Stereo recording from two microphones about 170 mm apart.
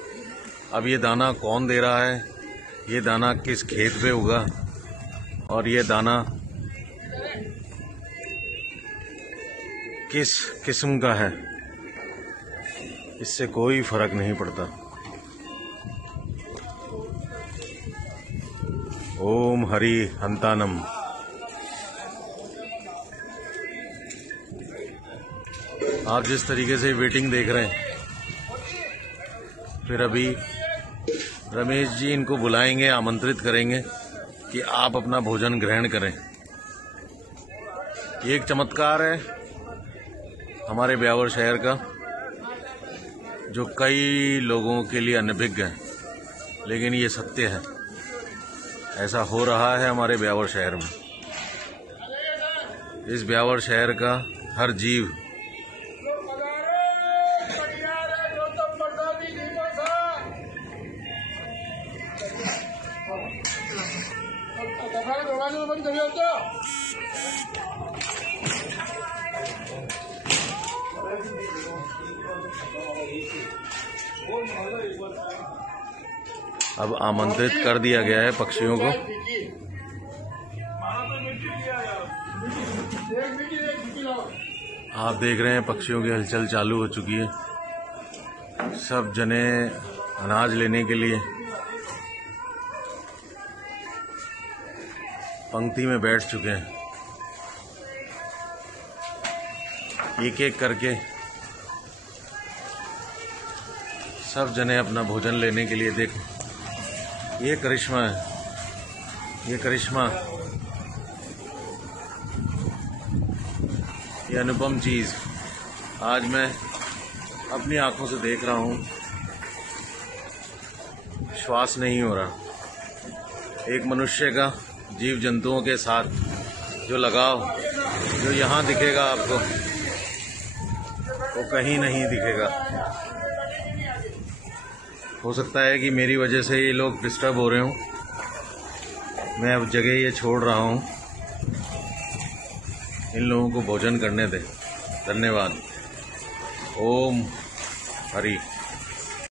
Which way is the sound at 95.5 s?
5° left (ahead or behind).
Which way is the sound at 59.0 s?
25° left (ahead or behind).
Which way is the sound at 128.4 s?
5° left (ahead or behind).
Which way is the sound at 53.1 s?
10° left (ahead or behind).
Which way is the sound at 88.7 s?
10° left (ahead or behind).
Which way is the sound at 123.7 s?
5° left (ahead or behind).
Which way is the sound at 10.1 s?
10° left (ahead or behind).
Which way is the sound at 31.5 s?
10° left (ahead or behind).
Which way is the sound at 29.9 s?
10° left (ahead or behind).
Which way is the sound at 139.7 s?
5° left (ahead or behind).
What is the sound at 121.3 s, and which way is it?
Speech, 10° left (ahead or behind).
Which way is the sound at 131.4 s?
Centre (ahead or behind).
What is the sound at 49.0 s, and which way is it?
Speech, 10° left (ahead or behind).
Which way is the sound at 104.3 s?
5° left (ahead or behind).